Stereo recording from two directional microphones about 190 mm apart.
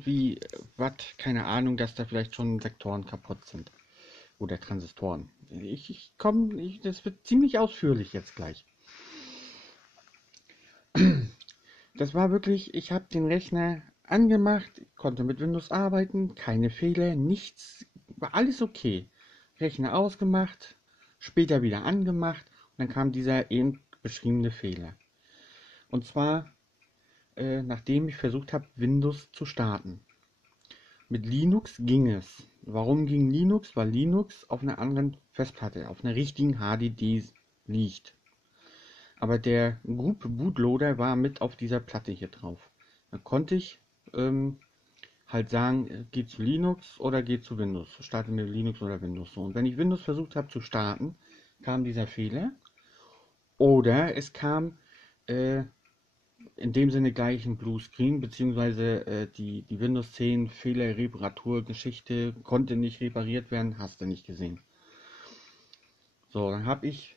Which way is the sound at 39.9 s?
30° right (ahead or behind).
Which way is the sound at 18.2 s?
10° right (ahead or behind).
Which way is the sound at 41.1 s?
25° right (ahead or behind).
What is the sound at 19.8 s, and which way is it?
Speech, 15° right (ahead or behind).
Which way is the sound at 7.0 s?
25° right (ahead or behind).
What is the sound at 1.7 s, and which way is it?
Speech, 25° right (ahead or behind).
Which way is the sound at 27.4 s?
40° right (ahead or behind).